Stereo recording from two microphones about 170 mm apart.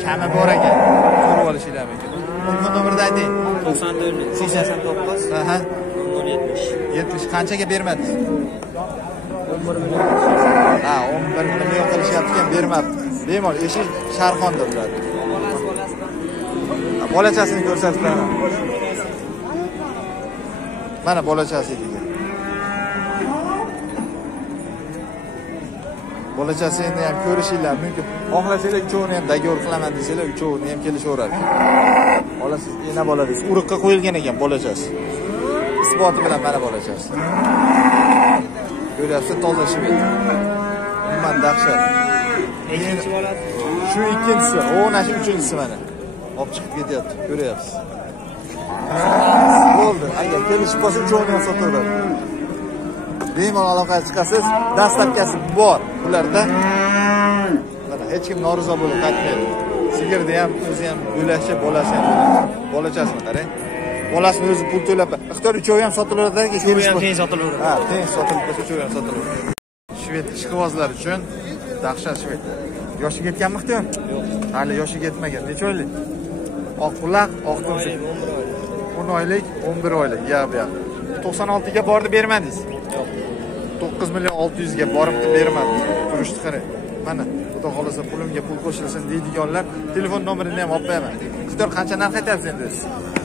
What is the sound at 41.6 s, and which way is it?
Livestock, 75° right (ahead or behind).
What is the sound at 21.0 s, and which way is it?
A man's voice, 5° right (ahead or behind).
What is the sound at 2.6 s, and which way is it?
A man's voice, 5° right (ahead or behind).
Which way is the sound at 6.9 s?
5° right (ahead or behind).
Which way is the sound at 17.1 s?
Centre (ahead or behind).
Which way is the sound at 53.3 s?
20° right (ahead or behind).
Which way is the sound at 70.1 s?
Centre (ahead or behind).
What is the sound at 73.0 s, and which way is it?
A man's voice, 10° right (ahead or behind).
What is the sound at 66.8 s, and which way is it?
A man's voice, 55° right (ahead or behind).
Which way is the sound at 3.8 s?
25° right (ahead or behind).